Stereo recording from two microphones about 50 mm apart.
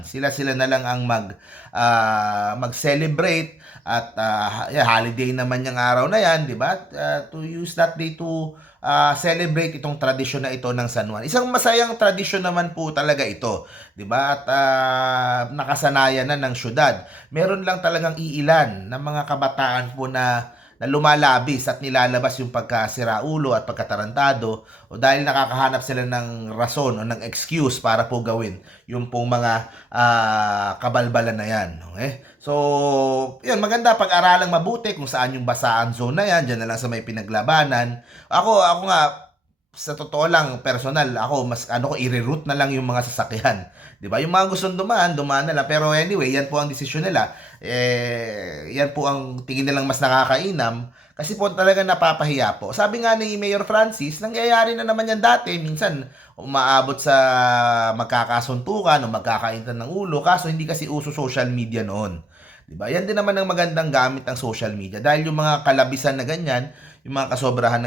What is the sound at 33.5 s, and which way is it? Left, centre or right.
Speech, right.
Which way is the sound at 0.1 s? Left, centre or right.
Right.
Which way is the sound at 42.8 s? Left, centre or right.
Right.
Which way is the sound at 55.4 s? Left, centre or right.
Right.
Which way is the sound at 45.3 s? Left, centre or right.
Right.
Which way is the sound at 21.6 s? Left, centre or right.
Right.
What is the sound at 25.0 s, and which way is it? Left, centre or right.
Speech, right.